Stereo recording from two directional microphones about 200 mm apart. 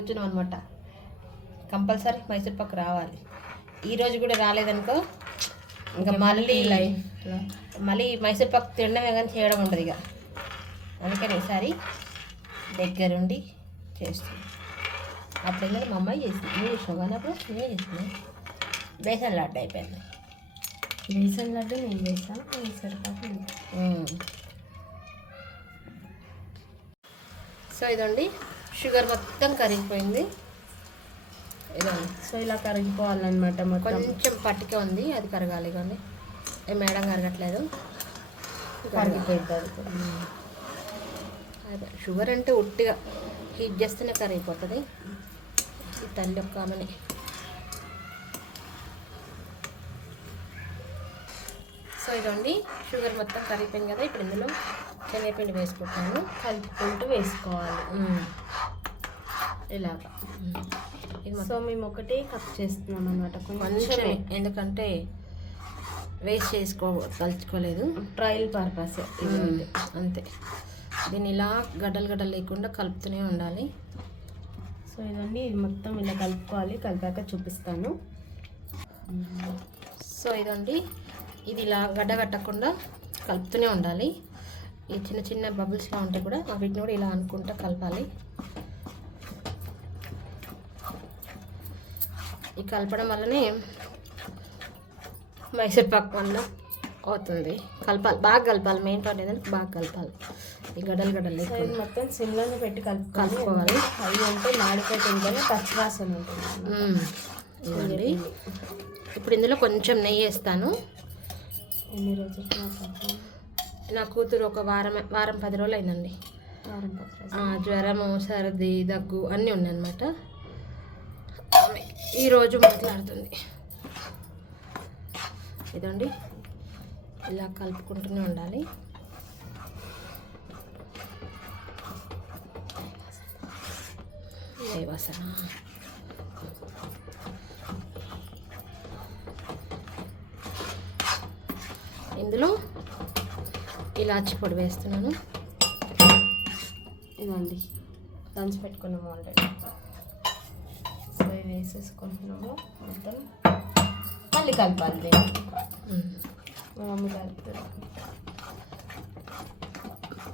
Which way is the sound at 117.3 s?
50° right (ahead or behind).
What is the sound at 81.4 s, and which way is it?
A woman's voice, 45° right (ahead or behind).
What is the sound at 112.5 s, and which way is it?
Speech, 50° right (ahead or behind).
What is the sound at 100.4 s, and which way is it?
Speech, 50° right (ahead or behind).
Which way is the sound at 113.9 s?
50° right (ahead or behind).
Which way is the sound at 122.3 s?
50° right (ahead or behind).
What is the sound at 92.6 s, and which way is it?
Speech, 45° right (ahead or behind).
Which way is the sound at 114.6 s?
50° right (ahead or behind).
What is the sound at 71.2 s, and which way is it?
A woman's voice, 50° right (ahead or behind).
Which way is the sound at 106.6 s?
50° right (ahead or behind).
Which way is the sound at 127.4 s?
50° right (ahead or behind).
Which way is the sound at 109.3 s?
50° right (ahead or behind).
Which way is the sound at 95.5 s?
40° right (ahead or behind).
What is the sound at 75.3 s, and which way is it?
A woman's voice, 10° left (ahead or behind).